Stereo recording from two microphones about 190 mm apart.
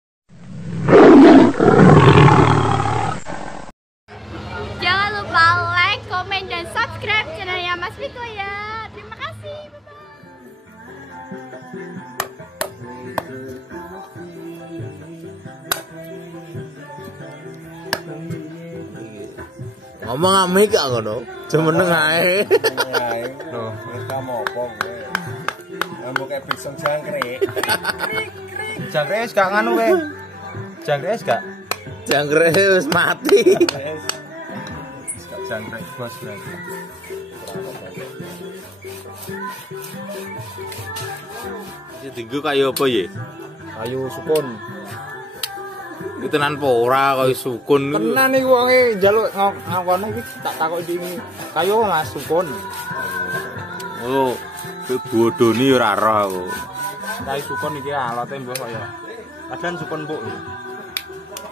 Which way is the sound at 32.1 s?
20° right (ahead or behind).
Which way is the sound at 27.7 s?
20° right (ahead or behind).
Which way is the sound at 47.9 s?
30° right (ahead or behind).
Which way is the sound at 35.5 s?
15° right (ahead or behind).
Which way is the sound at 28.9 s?
5° right (ahead or behind).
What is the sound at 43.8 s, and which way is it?
Speech, 15° right (ahead or behind).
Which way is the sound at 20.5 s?
20° right (ahead or behind).